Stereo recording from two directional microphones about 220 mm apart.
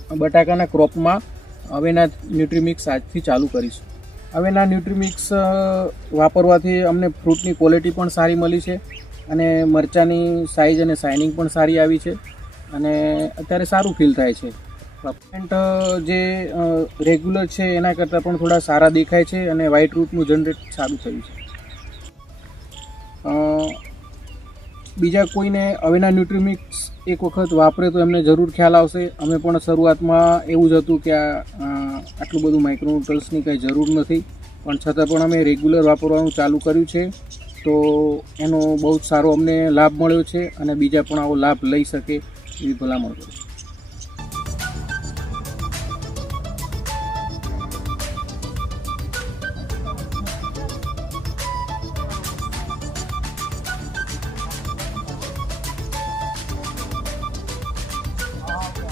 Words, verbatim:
બટાકાના ક્રોપમાં હવેના ન્યુટ્રીમિક્સ આજથી ચાલુ કરીશું. હવેના ન્યુટ્રીમિક્સ વાપરવાથી અમને ફ્રૂટની ક્વોલિટી પણ સારી મળી છે અને મરચાંની સાઇઝ અને શાઇનિંગ પણ સારી આવી છે અને અત્યારે સારું ફીલ થાય છે. પ્લાન્ટ જે રેગ્યુલર છે એના કરતાં પણ થોડા સારા દેખાય છે અને વ્હાઇટ રૂટનું જનરેટ સારું થયું છે. બીજા કોઈને હવેના ન્યુટ્રીમિક્સ એક વખત વાપરે તો એમને જરૂર ખ્યાલ આવશે. અમે પણ શરૂઆતમાં એવું જ હતું કે આ આટલું બધું માઇક્રોન્યુટ્રલ્સની કંઈ જરૂર નથી, પણ છતાં પણ અમે રેગ્યુલર વાપરવાનું ચાલુ કર્યું છે તો એનો બહુ જ સારો અમને લાભ મળ્યો છે અને બીજા પણ આવો લાભ લઈ શકે એવી ભલામણ કરું છું.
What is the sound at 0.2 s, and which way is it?
Speech, 5° left (ahead or behind).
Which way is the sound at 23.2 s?
15° left (ahead or behind).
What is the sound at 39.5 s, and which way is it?
Speech, 20° left (ahead or behind).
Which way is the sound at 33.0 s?
Centre (ahead or behind).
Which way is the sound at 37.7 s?
5° left (ahead or behind).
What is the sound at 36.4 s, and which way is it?
Speech, 20° left (ahead or behind).